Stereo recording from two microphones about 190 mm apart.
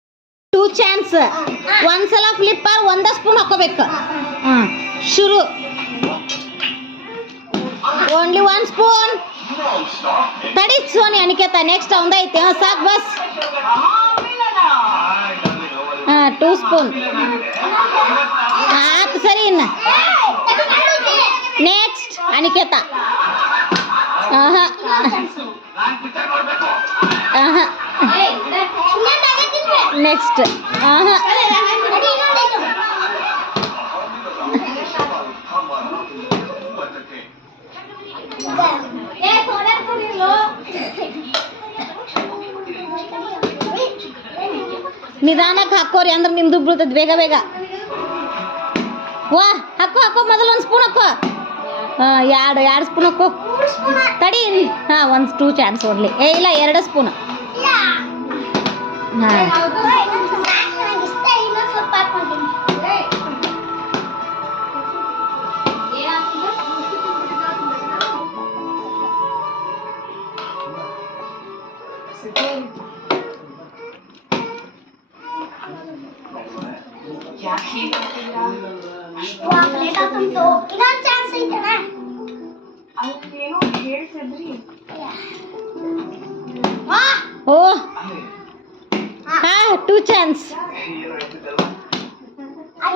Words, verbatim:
two chance ಒಂದ್ಸಲ flip ಒಂದ spoon ಹಾಕೋಬೇಕು ಶುರು ಓನ್ಲಿ ಒನ್ ಸ್ಪೂನ್ ತಡಿ ಸೋನಿ ಅನಿಕೇತ ನೆಕ್ಸ್ಟ್ ಒಂದೈತೆ ಸಾಕು ಬಸ್ ಹಾ ಟೂ ಸ್ಪೂನ್ ಆಯ್ತು ಸರಿ ಇನ್ನು ನೆಕ್ಸ್ಟ್ ಅನಿಕೇತ ಆಹಾ ಆಹಾ ನೆಕ್ಸ್ಟ್ ಆಹಾ ನಿಧಾನಕ್ಕೆ ಹಾಕೋರಿ ಅಂದ್ರೆ ನಿಮ್ದು ಬೀಳ್ತದೆ ಬೇಗ ಬೇಗ ವಾ ಹಾಕೋ ಹಾಕೋ ಮೊದಲು ಒಂದು ಸ್ಪೂನ್ ಹಾಕೋ ಹಾಂ ಎರಡು ಎರಡು ಸ್ಪೂನ್ ಹಾಕೋ ತಡಿ ಹಾಂ ಒಂದು ಟೂ ಚಾನ್ಸ್ ಕೊಡಲಿ ಏ ಇಲ್ಲ ಎರಡು ಸ್ಪೂನ್ ಹಾಂ ಓ ಹಾ ಟೂ ಚಾನ್ಸ್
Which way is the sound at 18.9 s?
20° right (ahead or behind).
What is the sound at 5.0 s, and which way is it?
A child's voice, 20° right (ahead or behind).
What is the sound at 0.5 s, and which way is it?
A child's voice, 20° right (ahead or behind).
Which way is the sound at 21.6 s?
20° right (ahead or behind).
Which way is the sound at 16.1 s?
20° right (ahead or behind).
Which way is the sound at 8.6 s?
45° right (ahead or behind).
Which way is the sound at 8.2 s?
20° right (ahead or behind).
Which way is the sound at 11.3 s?
20° right (ahead or behind).